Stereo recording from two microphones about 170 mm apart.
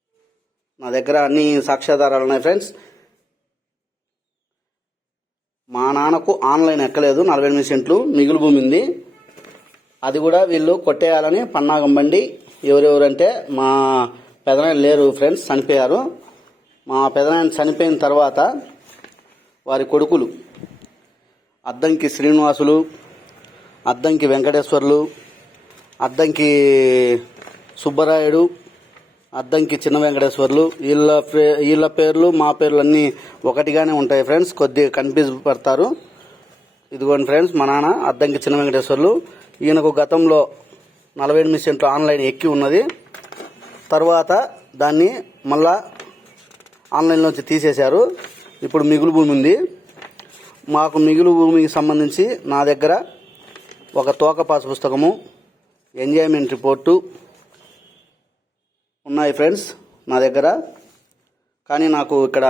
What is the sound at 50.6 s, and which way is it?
Speech, 10° left (ahead or behind).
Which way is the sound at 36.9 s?
15° left (ahead or behind).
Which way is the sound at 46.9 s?
15° left (ahead or behind).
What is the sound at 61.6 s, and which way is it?
Speech, 15° left (ahead or behind).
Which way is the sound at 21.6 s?
20° left (ahead or behind).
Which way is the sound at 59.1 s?
15° left (ahead or behind).